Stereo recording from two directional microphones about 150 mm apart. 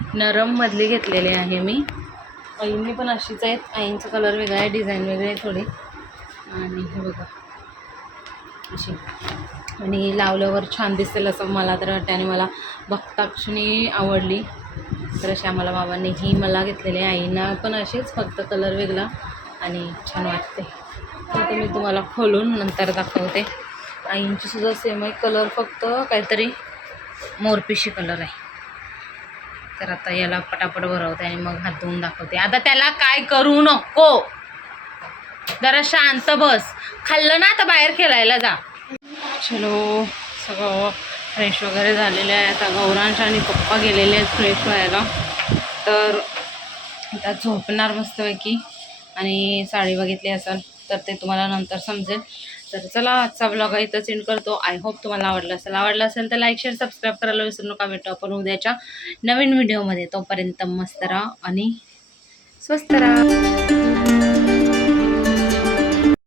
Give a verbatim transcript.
नरम मधली घेतलेली आहे मी. आईंनी पण अशीच आहेत. आईंचा कलर वेगळा आहे, डिझाईन वेगळी आहे थोडी. आणि हे बघा अशी, आणि लावल्यावर छान दिसेल असं मला तर वाटतं आणि मला बघताक्षणी आवडली. तर श्यामला बाबांनी ही मला घेतलेली आहे. आईंना पण अशीच, फक्त कलर वेगळा आणि छान वाटते. तर मी तुम्हाला खोलून नंतर दाखवते. आईंची सुद्धा सेम आहे कलर, फक्त काहीतरी मोरपिशी कलर आहे. तर आता याला पटापट भरवते आणि मग हात धुवून दाखवते. आता त्याला काय करू नको, जरा शांत बस. खाल्लं ना आता बाहेर खेळायला जा. चलो सगळं फ्रेश वगैरे झालेलं आहे. आता गौरांश आणि पप्पा गेलेले आहेत फ्रेश व्हायला. तर आता झोपणार मस्तपैकी आणि साडी बघितली असेल तर ते तुम्हाला नंतर समजेल. तर चला आजचा ब्लॉग इथंच एंड करतो. आय होप तुम्हाला आवडलं असेल. आवडलं असेल तर लाईक शेअर सबस्क्राईब करायला विसरू नका. भेटू आपण उद्याच्या नवीन व्हिडिओमध्ये. तोपर्यंत मस्त राहा आणि स्वस्त राहा.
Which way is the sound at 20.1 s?
10° right (ahead or behind).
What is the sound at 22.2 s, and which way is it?
A man's voice, 5° right (ahead or behind).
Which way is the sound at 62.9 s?
5° left (ahead or behind).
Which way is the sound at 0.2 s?
25° right (ahead or behind).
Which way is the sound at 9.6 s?
5° right (ahead or behind).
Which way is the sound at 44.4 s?
10° right (ahead or behind).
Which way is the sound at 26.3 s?
Centre (ahead or behind).